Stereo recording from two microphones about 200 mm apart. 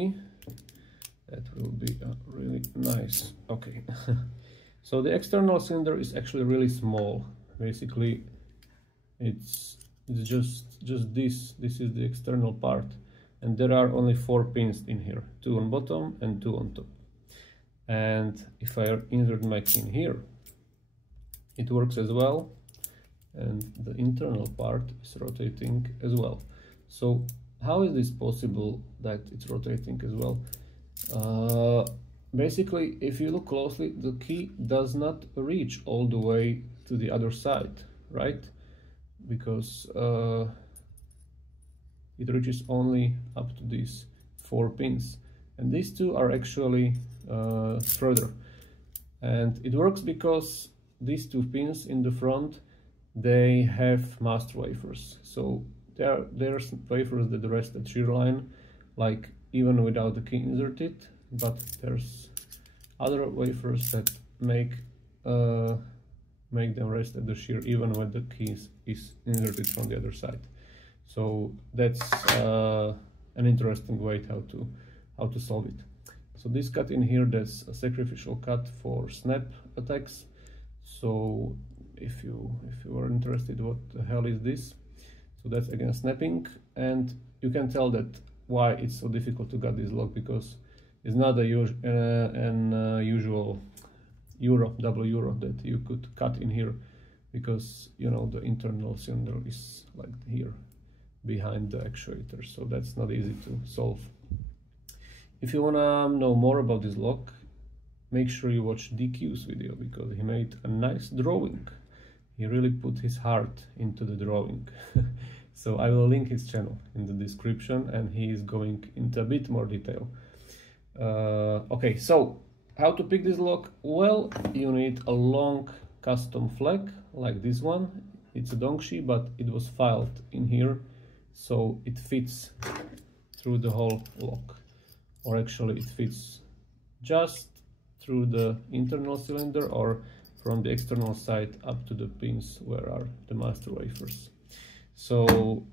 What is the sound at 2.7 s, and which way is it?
Speech, 25° right (ahead or behind).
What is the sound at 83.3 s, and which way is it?
Speech, 35° right (ahead or behind).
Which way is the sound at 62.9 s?
35° right (ahead or behind).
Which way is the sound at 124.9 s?
30° right (ahead or behind).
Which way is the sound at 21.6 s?
25° right (ahead or behind).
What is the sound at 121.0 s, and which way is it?
Speech, 35° right (ahead or behind).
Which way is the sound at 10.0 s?
30° right (ahead or behind).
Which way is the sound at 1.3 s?
25° right (ahead or behind).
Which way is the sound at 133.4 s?
25° right (ahead or behind).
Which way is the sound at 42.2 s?
30° right (ahead or behind).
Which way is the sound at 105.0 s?
35° right (ahead or behind).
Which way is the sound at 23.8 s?
30° right (ahead or behind).